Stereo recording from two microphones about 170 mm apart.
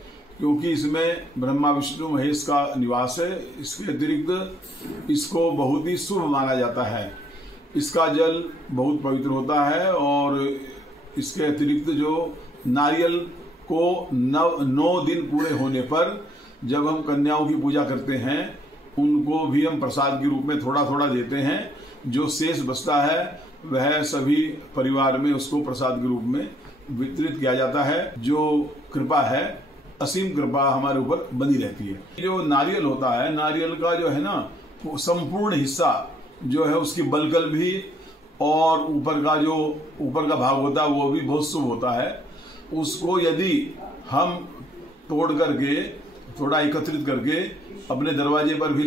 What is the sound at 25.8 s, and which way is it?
A man's voice, 20° left (ahead or behind).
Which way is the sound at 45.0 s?
20° left (ahead or behind).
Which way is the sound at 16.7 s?
20° left (ahead or behind).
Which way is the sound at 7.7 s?
20° left (ahead or behind).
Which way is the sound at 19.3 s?
20° left (ahead or behind).